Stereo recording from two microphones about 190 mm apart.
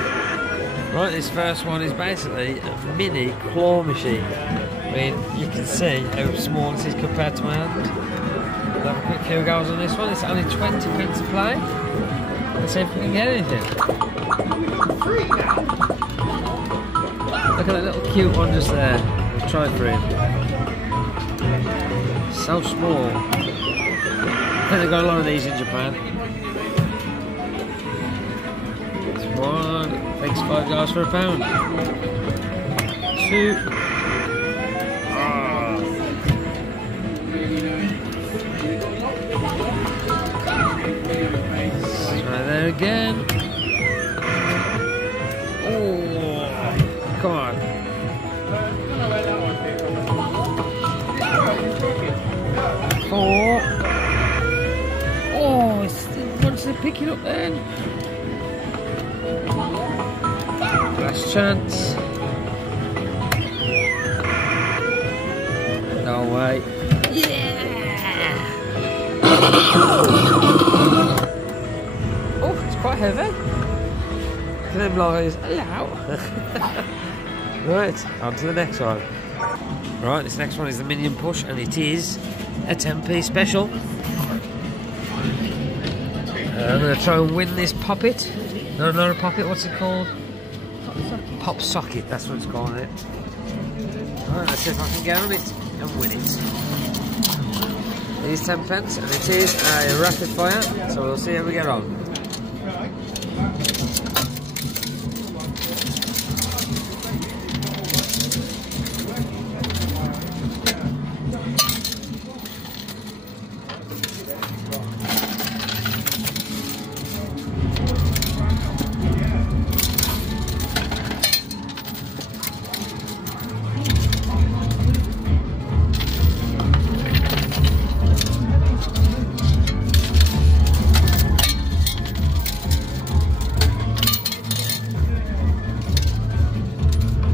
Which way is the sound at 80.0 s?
5° right (ahead or behind).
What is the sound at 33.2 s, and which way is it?
Music, centre (ahead or behind).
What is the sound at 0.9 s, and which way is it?
Speech, centre (ahead or behind).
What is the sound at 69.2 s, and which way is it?
Music, 15° right (ahead or behind).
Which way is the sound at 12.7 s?
Centre (ahead or behind).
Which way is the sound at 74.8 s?
5° right (ahead or behind).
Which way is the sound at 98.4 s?
15° right (ahead or behind).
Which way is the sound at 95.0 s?
15° right (ahead or behind).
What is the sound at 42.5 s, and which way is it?
Music, centre (ahead or behind).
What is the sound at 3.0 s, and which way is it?
Speech, 5° right (ahead or behind).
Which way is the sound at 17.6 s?
Centre (ahead or behind).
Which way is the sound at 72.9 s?
5° right (ahead or behind).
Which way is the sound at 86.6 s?
10° right (ahead or behind).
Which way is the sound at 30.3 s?
Centre (ahead or behind).